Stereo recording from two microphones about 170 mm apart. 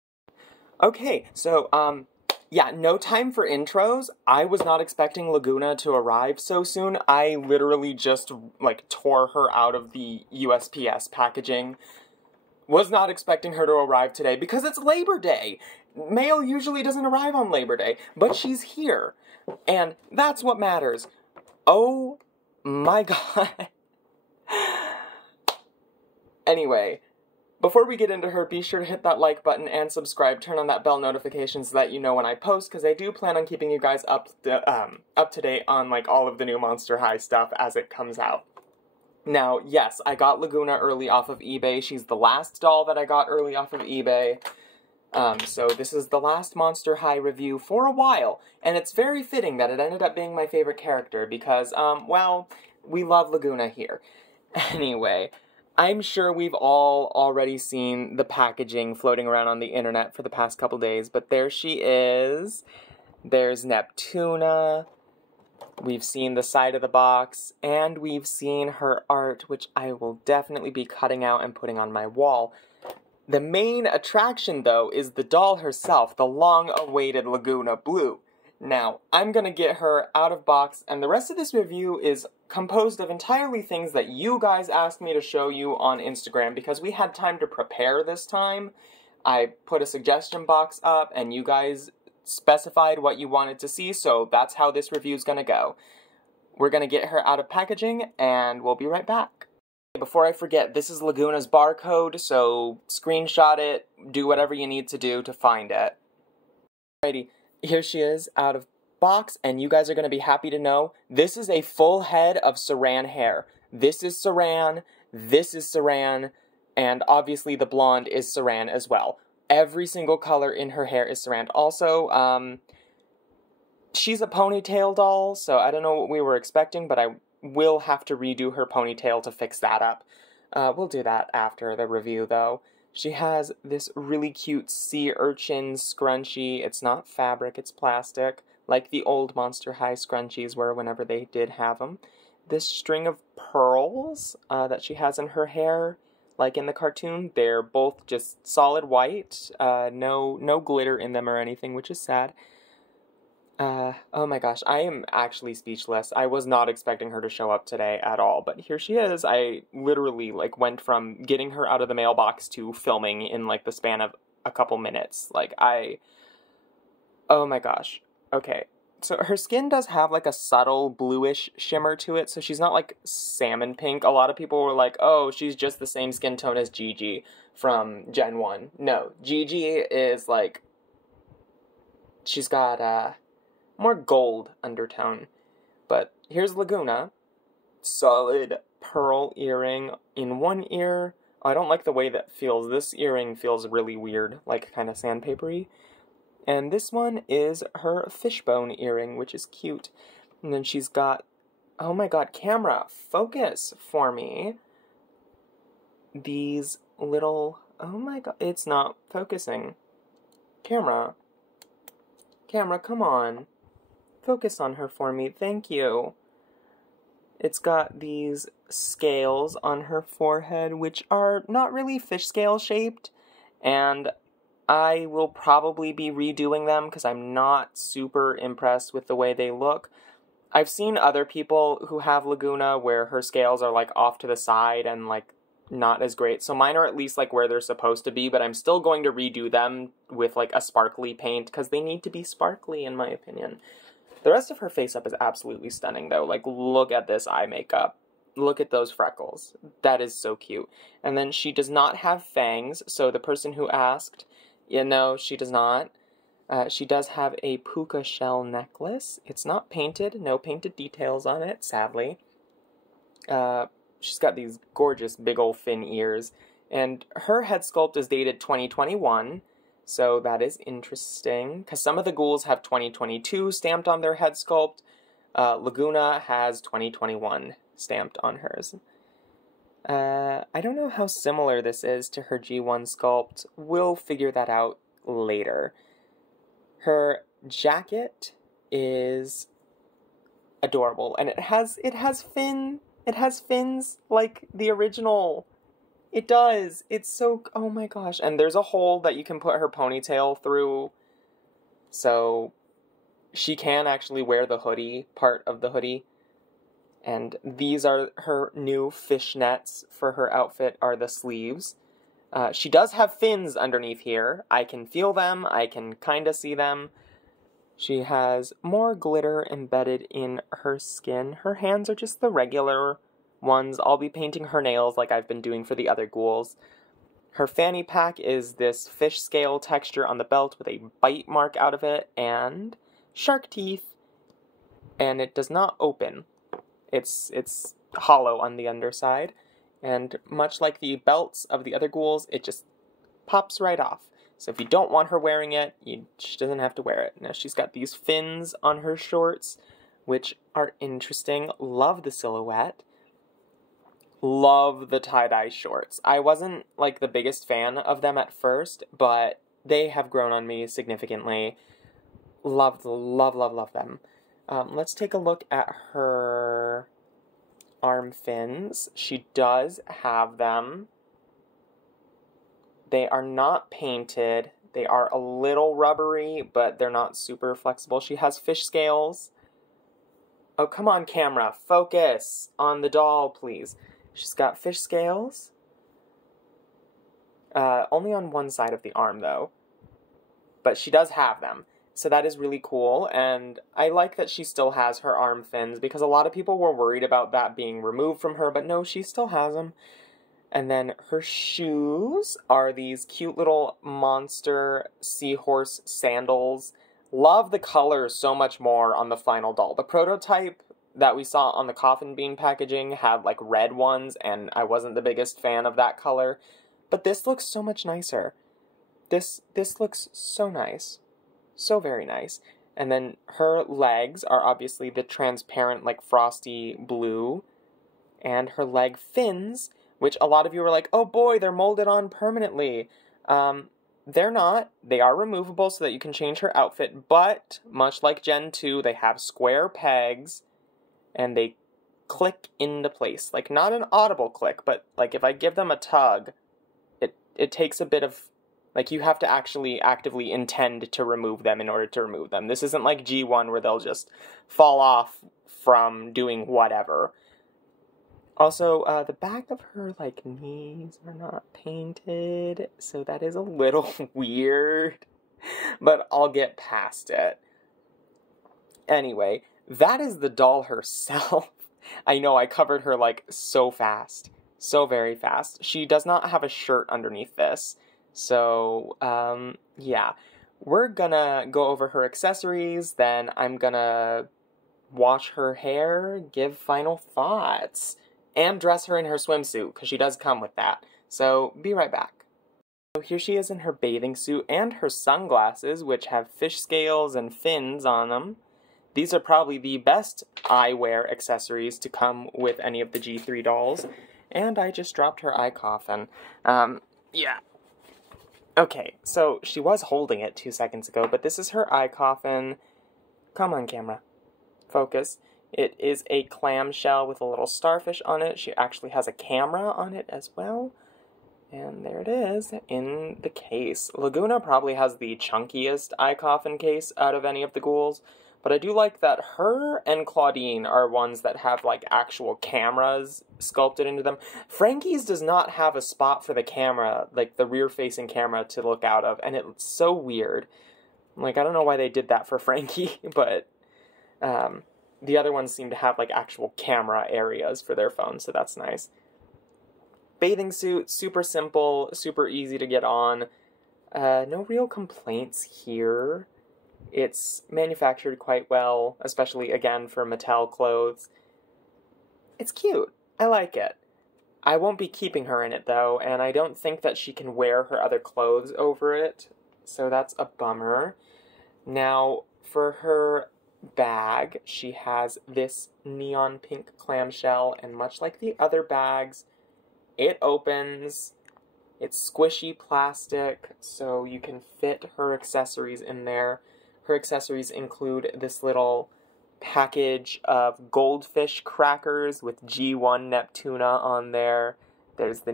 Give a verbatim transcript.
Okay, so, um, yeah, no time for intros. I was not expecting Laguna to arrive so soon. I literally just, like, tore her out of the U S P S packaging. Was not expecting her to arrive today because it's Labor Day. Mail usually doesn't arrive on Labor Day, but she's here. And that's what matters. Oh my god. Anyway, before we get into her, be sure to hit that like button and subscribe. Turn on that bell notification so that you know when I post, because I do plan on keeping you guys up to, um, up to date on, like, all of the new Monster High stuff as it comes out. Now, yes, I got Laguna early off of eBay. She's the last doll that I got early off of eBay. Um, so this is the last Monster High review for a while, and it's very fitting that it ended up being my favorite character because, um, well, we love Laguna here. Anyway, I'm sure we've all already seen the packaging floating around on the internet for the past couple days, but there she is. There's Neptuna. We've seen the side of the box, and we've seen her art, which I will definitely be cutting out and putting on my wall. The main attraction, though, is the doll herself, the long-awaited Laguna Blue. Now, I'm gonna get her out of box, and the rest of this review is composed of entirely things that you guys asked me to show you on Instagram, because we had time to prepare this time. I put a suggestion box up, and you guys specified what you wanted to see, so that's how this review is gonna go. We're gonna get her out of packaging, and we'll be right back. Before I forget, this is Laguna's barcode, so screenshot it, do whatever you need to do to find it. Alrighty, here she is out of box, and you guys are gonna be happy to know this is a full head of Saran hair. This is Saran, this is Saran, and obviously the blonde is Saran as well. Every single color in her hair is Saran. Also, um, she's a ponytail doll, so I don't know what we were expecting, but I will have to redo her ponytail to fix that up. Uh, we'll do that after the review, though. She has this really cute sea urchin scrunchie. It's not fabric, it's plastic, like the old Monster High scrunchies were whenever they did have them. This string of pearls uh, that she has in her hair, like in the cartoon, they're both just solid white, uh, no no glitter in them or anything, which is sad. Uh, oh my gosh, I am actually speechless. I was not expecting her to show up today at all, but here she is. I literally, like, went from getting her out of the mailbox to filming in, like, the span of a couple minutes. Like, I... Oh my gosh. Okay. So her skin does have, like, a subtle bluish shimmer to it, so she's not, like, salmon pink. A lot of people were like, oh, she's just the same skin tone as Gigi from Gen one. No, Gigi is, like, she's got, uh, more gold undertone. But here's Laguna. Solid pearl earring in one ear. I don't like the way that feels. This earring feels really weird, like, kind of sandpapery. And this one is her fishbone earring, which is cute. And then she's got, oh my god, camera, focus for me. These little, oh my god, it's not focusing. Camera. Camera, come on. Focus on her for me, thank you. It's got these scales on her forehead, which are not really fish scale shaped. And I will probably be redoing them because I'm not super impressed with the way they look. I've seen other people who have Laguna where her scales are, like, off to the side and, like, not as great. So mine are at least, like, where they're supposed to be, but I'm still going to redo them with, like, a sparkly paint because they need to be sparkly, in my opinion. The rest of her face-up is absolutely stunning, though. Like, look at this eye makeup. Look at those freckles. That is so cute. And then she does not have fangs, so the person who asked... Yeah, no, she does not. Uh, she does have a puka shell necklace. It's not painted, no painted details on it, sadly. Uh, she's got these gorgeous big old fin ears. And her head sculpt is dated twenty twenty-one, so that is interesting. Because some of the ghouls have twenty twenty-two stamped on their head sculpt. Uh, Laguna has twenty twenty-one stamped on hers. Uh, I don't know how similar this is to her G one sculpt. We'll figure that out later. Her jacket is adorable, and it has it has fin. It has fins like the original. It does. It's so, oh my gosh. And there's a hole that you can put her ponytail through. So she can actually wear the hoodie, part of the hoodie. And these are her new fishnets for her outfit, are the sleeves. Uh, she does have fins underneath here. I can feel them, I can kind of see them. She has more glitter embedded in her skin. Her hands are just the regular ones. I'll be painting her nails like I've been doing for the other ghouls. Her fanny pack is this fish scale texture on the belt with a bite mark out of it and shark teeth. And it does not open. It's, it's hollow on the underside. And much like the belts of the other ghouls, it just pops right off. So if you don't want her wearing it, you, she doesn't have to wear it. Now she's got these fins on her shorts, which are interesting. Love the silhouette. Love the tie-dye shorts. I wasn't, like, the biggest fan of them at first, but they have grown on me significantly. Love, love, love, love them. Um, let's take a look at her arm fins. She does have them. They are not painted. They are a little rubbery, but they're not super flexible. She has fish scales. Oh, come on, camera. Focus on the doll, please. She's got fish scales. Uh, only on one side of the arm, though. But she does have them. So that is really cool, and I like that she still has her arm fins, because a lot of people were worried about that being removed from her, but no, she still has them. And then her shoes are these cute little monster seahorse sandals. Love the color so much more on the final doll. The prototype that we saw on the Coffin Bean packaging had like red ones, and I wasn't the biggest fan of that color. But this looks so much nicer. This, this looks so nice. So very nice. And then her legs are obviously the transparent, like, frosty blue. And her leg fins, which a lot of you were like, oh boy, they're molded on permanently. Um, they're not. They are removable so that you can change her outfit, but much like Gen two, they have square pegs, and they click into place. Like, not an audible click, but, like, if I give them a tug, it, it takes a bit of... Like, you have to actually actively intend to remove them in order to remove them. This isn't like G one where they'll just fall off from doing whatever. Also, uh, the back of her, like, knees are not painted, so that is a little weird. But I'll get past it. Anyway, that is the doll herself. I know, I covered her, like, so fast. So very fast. She does not have a shirt underneath this. So, um, yeah, we're gonna go over her accessories, then I'm gonna wash her hair, give final thoughts, and dress her in her swimsuit, because she does come with that. So, be right back. So here she is in her bathing suit and her sunglasses, which have fish scales and fins on them. These are probably the best eyewear accessories to come with any of the G three dolls. And I just dropped her eye coffin. Um, yeah. Okay, so she was holding it two seconds ago, but this is her eye coffin. Come on, camera. Focus. It is a clamshell with a little starfish on it. She actually has a camera on it as well. And there it is in the case. Laguna probably has the chunkiest eye coffin case out of any of the ghouls, but I do like that her and Claudine are ones that have, like, actual cameras sculpted into them. Frankie's does not have a spot for the camera, like, the rear-facing camera to look out of, and it's so weird. Like, I don't know why they did that for Frankie, but um, the other ones seem to have, like, actual camera areas for their phones, so that's nice. Bathing suit, super simple, super easy to get on. Uh, no real complaints here. It's manufactured quite well, especially, again, for Mattel clothes. It's cute. I like it. I won't be keeping her in it, though, and I don't think that she can wear her other clothes over it, so that's a bummer. Now, for her bag, she has this neon pink clamshell, and much like the other bags, it opens. It's squishy plastic, so you can fit her accessories in there. Her accessories include this little package of goldfish crackers with G one Neptuna on there. There's the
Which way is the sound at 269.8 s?
25° left (ahead or behind).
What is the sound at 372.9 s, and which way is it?
Speech, 25° left (ahead or behind).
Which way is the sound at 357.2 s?
30° left (ahead or behind).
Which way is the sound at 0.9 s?
20° left (ahead or behind).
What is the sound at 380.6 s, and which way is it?
Speech, 25° left (ahead or behind).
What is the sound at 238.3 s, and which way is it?
Speech, 20° left (ahead or behind).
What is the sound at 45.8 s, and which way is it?
Speech, 30° left (ahead or behind).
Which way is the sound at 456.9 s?
30° left (ahead or behind).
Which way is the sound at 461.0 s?
30° left (ahead or behind).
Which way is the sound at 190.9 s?
25° left (ahead or behind).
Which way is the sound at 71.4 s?
25° left (ahead or behind).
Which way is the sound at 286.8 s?
35° left (ahead or behind).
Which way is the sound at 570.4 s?
55° left (ahead or behind).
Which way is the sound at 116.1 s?
70° left (ahead or behind).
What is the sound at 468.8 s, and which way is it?
Speech, 30° left (ahead or behind).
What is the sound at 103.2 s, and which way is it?
Speech, 20° left (ahead or behind).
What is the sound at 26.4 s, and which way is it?
Speech, 30° left (ahead or behind).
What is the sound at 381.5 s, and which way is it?
Speech, 20° left (ahead or behind).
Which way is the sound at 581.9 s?
30° left (ahead or behind).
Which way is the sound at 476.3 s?
25° left (ahead or behind).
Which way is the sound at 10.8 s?
25° left (ahead or behind).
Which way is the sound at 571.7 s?
30° left (ahead or behind).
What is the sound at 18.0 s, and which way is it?
Speech, 30° left (ahead or behind).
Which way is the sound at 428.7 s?
30° left (ahead or behind).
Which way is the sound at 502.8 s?
45° left (ahead or behind).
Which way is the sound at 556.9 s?
20° left (ahead or behind).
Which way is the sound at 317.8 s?
25° left (ahead or behind).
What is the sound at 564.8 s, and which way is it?
Speech, 20° left (ahead or behind).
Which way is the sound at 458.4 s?
25° left (ahead or behind).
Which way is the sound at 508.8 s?
15° left (ahead or behind).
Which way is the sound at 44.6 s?
25° left (ahead or behind).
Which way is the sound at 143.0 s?
20° left (ahead or behind).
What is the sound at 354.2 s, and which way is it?
Speech, 30° left (ahead or behind).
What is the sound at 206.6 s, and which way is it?
Speech, 25° left (ahead or behind).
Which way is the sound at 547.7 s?
25° left (ahead or behind).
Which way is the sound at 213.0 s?
50° left (ahead or behind).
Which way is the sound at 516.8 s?
25° left (ahead or behind).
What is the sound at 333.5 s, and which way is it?
Speech, 20° left (ahead or behind).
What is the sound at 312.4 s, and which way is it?
Speech, 20° left (ahead or behind).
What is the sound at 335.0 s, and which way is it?
Speech, 25° left (ahead or behind).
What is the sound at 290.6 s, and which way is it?
Speech, 30° left (ahead or behind).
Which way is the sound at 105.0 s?
20° left (ahead or behind).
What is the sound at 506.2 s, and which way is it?
Speech, 10° left (ahead or behind).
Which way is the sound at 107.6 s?
30° left (ahead or behind).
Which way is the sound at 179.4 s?
30° left (ahead or behind).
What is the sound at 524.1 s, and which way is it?
Speech, 15° left (ahead or behind).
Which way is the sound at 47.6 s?
35° left (ahead or behind).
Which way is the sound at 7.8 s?
30° left (ahead or behind).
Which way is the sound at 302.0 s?
25° left (ahead or behind).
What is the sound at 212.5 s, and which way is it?
Speech, 25° left (ahead or behind).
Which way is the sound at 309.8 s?
20° left (ahead or behind).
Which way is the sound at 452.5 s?
25° left (ahead or behind).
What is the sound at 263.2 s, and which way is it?
Speech, 25° left (ahead or behind).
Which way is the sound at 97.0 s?
25° left (ahead or behind).